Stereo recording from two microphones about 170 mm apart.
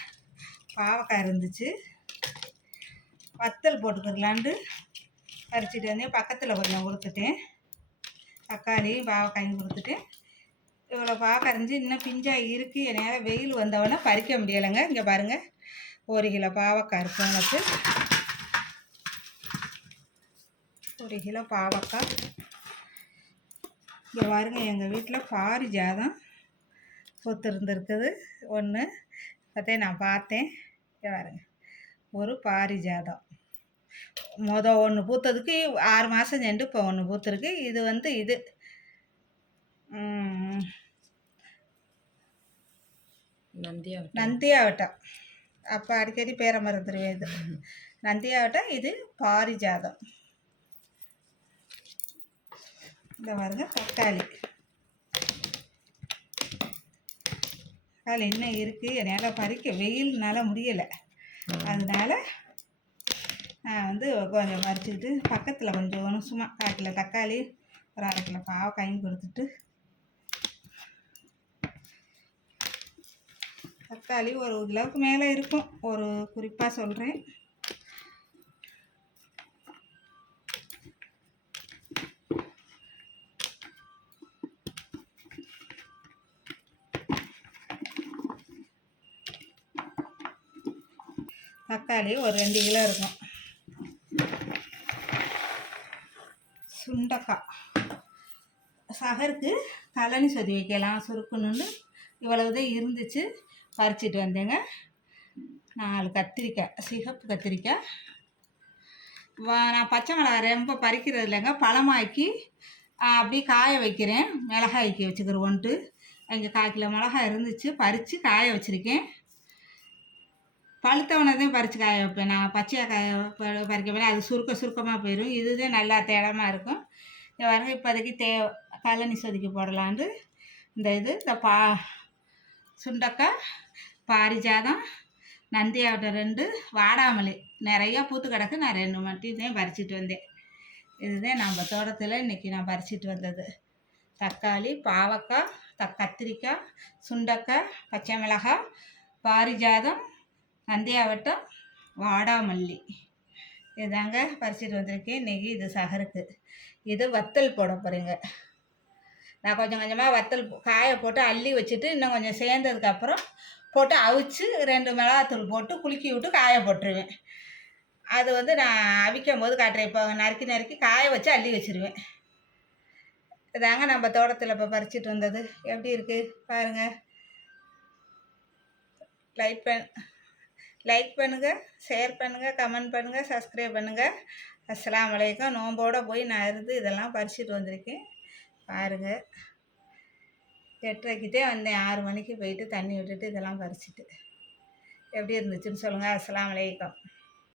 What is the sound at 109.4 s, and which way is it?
Speech, 70° left (ahead or behind).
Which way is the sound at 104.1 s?
55° left (ahead or behind).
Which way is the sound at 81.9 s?
15° left (ahead or behind).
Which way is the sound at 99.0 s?
55° left (ahead or behind).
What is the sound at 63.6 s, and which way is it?
Speech, 50° left (ahead or behind).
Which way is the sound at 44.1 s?
65° left (ahead or behind).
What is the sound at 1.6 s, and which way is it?
Speech, 55° left (ahead or behind).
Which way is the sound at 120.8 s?
65° left (ahead or behind).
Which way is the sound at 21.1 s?
65° left (ahead or behind).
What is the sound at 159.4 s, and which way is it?
A woman's voice, 60° left (ahead or behind).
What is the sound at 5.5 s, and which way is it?
A woman's voice, 65° left (ahead or behind).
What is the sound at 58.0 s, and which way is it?
Speech, 55° left (ahead or behind).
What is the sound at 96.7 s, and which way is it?
Speech, 55° left (ahead or behind).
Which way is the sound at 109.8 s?
70° left (ahead or behind).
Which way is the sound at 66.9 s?
50° left (ahead or behind).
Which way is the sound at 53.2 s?
55° left (ahead or behind).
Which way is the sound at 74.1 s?
65° left (ahead or behind).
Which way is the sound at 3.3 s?
60° left (ahead or behind).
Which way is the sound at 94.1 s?
60° left (ahead or behind).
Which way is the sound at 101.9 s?
55° left (ahead or behind).